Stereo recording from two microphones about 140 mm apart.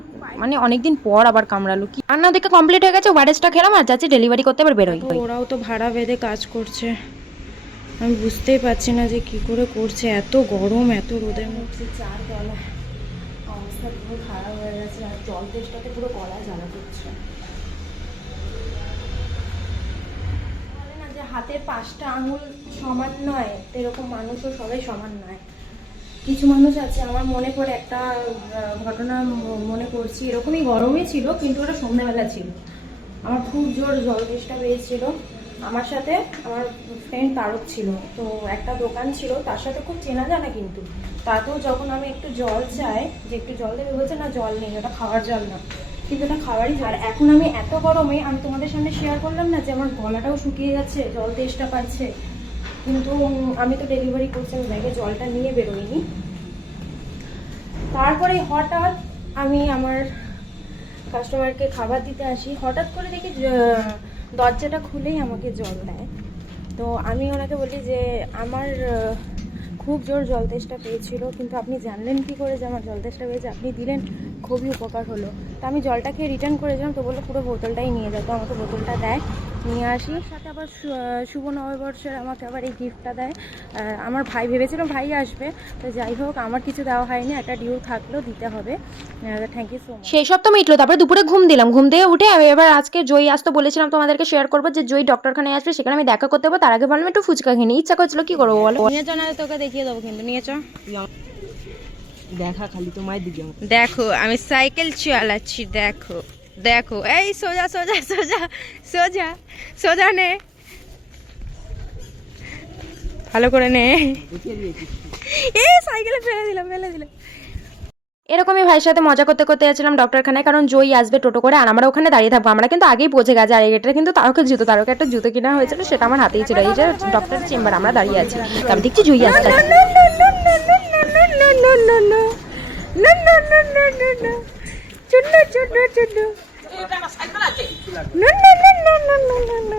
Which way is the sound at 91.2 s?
20° right (ahead or behind).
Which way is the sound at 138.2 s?
20° right (ahead or behind).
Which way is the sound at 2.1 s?
40° right (ahead or behind).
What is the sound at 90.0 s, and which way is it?
A woman's voice, 35° right (ahead or behind).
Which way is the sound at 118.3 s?
30° right (ahead or behind).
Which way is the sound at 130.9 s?
90° right.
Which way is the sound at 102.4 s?
30° right (ahead or behind).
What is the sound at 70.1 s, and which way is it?
Speech, 20° right (ahead or behind).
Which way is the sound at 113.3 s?
15° right (ahead or behind).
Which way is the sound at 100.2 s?
20° right (ahead or behind).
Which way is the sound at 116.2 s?
5° right (ahead or behind).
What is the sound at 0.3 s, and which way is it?
Speech, 25° right (ahead or behind).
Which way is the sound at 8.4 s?
Centre (ahead or behind).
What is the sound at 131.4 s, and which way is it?
Speech, 40° right (ahead or behind).